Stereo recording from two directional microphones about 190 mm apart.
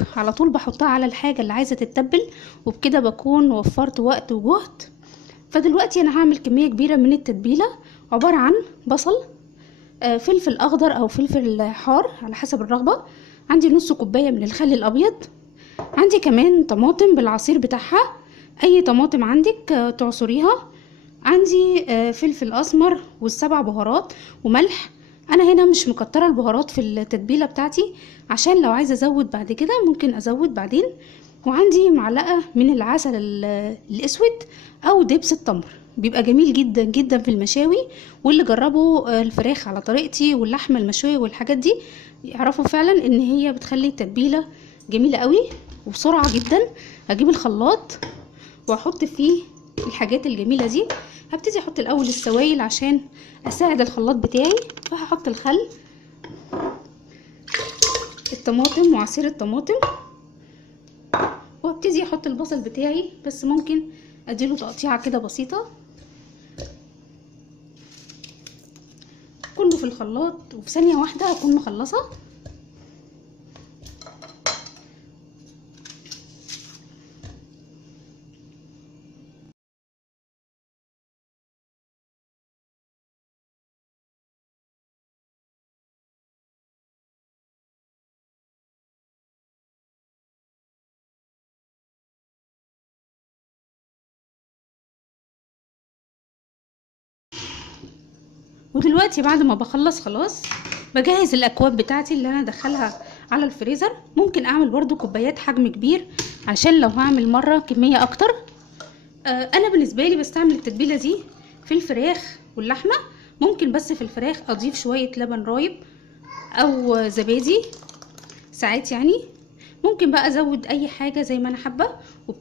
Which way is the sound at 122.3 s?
55° left (ahead or behind).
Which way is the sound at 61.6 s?
40° left (ahead or behind).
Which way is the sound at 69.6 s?
45° left (ahead or behind).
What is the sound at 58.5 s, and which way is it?
Speech, 40° left (ahead or behind).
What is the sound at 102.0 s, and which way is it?
A woman's voice, 50° left (ahead or behind).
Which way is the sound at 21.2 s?
35° left (ahead or behind).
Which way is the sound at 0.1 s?
45° left (ahead or behind).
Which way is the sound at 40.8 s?
45° left (ahead or behind).